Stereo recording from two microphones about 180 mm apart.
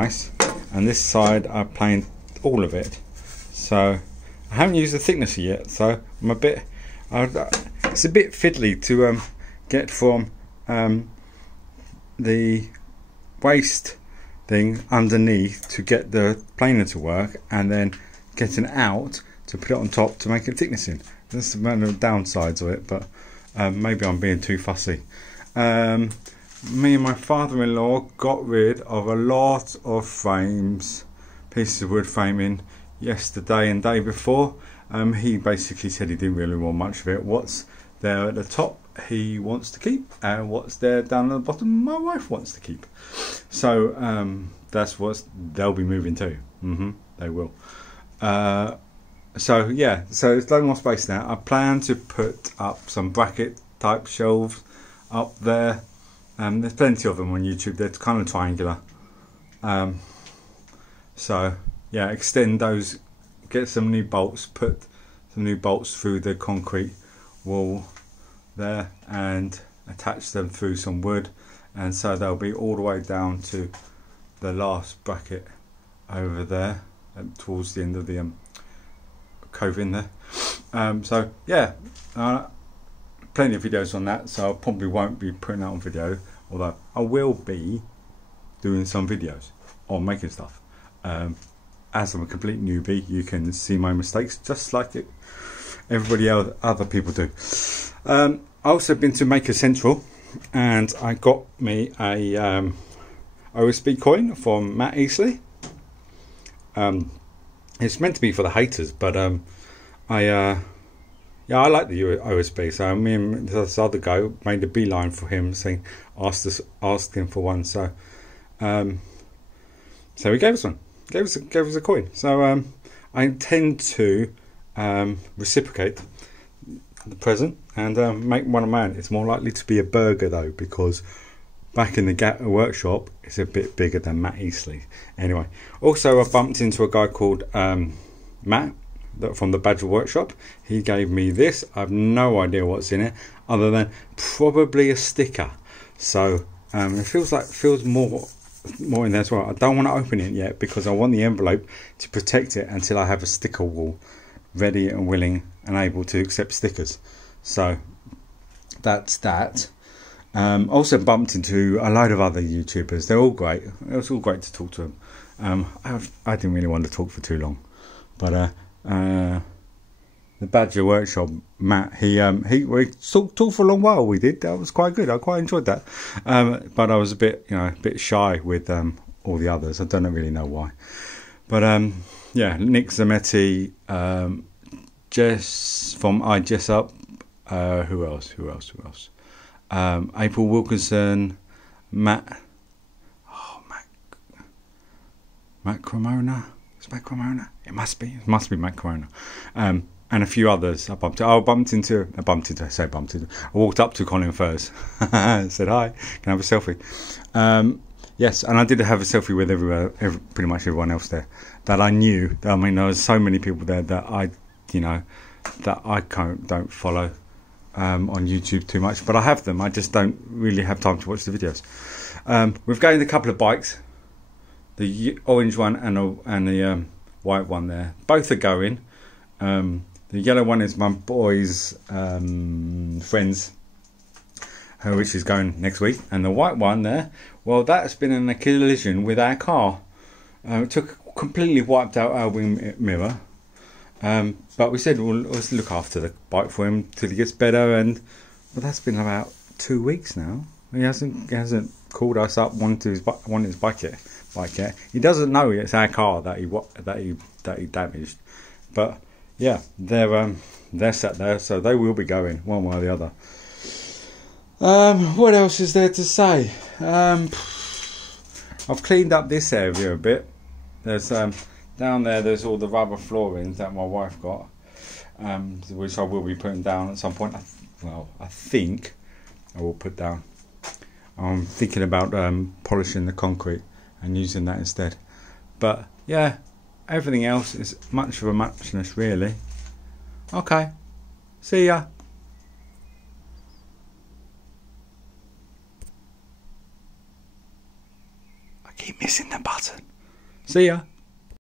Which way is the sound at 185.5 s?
Centre (ahead or behind).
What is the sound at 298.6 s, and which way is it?
Whispering, 5° left (ahead or behind).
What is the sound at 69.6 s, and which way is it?
Speech, 10° left (ahead or behind).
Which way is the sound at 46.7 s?
5° left (ahead or behind).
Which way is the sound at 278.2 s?
5° left (ahead or behind).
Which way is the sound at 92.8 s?
15° left (ahead or behind).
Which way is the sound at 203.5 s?
5° left (ahead or behind).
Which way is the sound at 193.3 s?
Centre (ahead or behind).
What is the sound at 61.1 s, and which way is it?
Speech, 10° left (ahead or behind).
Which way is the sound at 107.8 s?
10° left (ahead or behind).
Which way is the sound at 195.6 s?
5° right (ahead or behind).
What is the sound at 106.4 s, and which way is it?
Clicking, 10° left (ahead or behind).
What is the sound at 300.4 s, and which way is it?
Speech, 5° left (ahead or behind).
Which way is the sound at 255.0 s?
15° left (ahead or behind).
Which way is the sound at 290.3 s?
5° left (ahead or behind).